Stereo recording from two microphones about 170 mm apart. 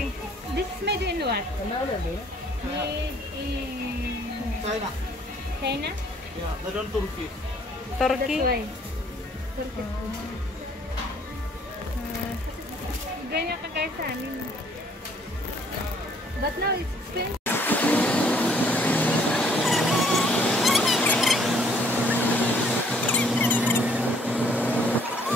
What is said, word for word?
This is made in what? Made in China. China? Yeah, they don't Turkey. Turkey? That's why. Turkey. Uh, ganyan ka guys sa amin. But now it's expensive.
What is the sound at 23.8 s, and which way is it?
Vehicle, 5° right (ahead or behind).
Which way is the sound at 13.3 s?
70° right (ahead or behind).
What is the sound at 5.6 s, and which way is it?
Speech, 75° right (ahead or behind).